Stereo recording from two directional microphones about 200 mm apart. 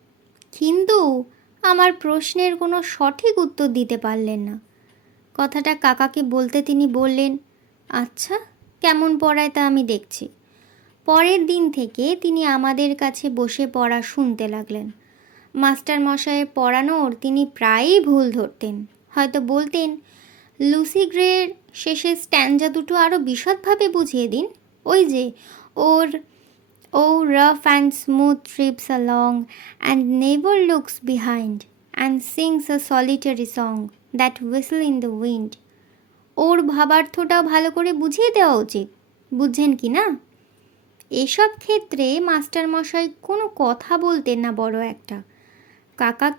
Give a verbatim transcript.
কিন্তু আমার প্রশ্নের কোনো সঠিক উত্তর দিতে পারলেন না। কথাটা কাকাকে বলতে তিনি বললেন, আচ্ছা, কেমন পড়ায় তা আমি দেখছি। পরের দিন থেকে তিনি আমাদের কাছে বসে পড়া শুনতে লাগলেন। মাস্টার মশাইয়ের পড়ানোর তিনি প্রায়ই ভুল ধরতেন। হয়তো বলতেন, লুসি গ্রের শেষের স্ট্যান্জা দুটো আরও বিশদভাবে বুঝিয়ে দিন। ওই যে ওর ও rough and smooth trips along and never looks behind and sings a solitary song that whistle in the wind. ওর ভাবার্থটাও ভালো করে বুঝিয়ে দেওয়া উচিত, বুঝছেন কি না? এসব ক্ষেত্রে মাস্টারমশাই কোনো কথা বলতেন না বড় একটা। কাকা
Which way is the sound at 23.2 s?
40° right (ahead or behind).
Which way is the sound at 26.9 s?
40° right (ahead or behind).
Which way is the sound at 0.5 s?
40° right (ahead or behind).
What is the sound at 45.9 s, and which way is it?
Speech, 45° right (ahead or behind).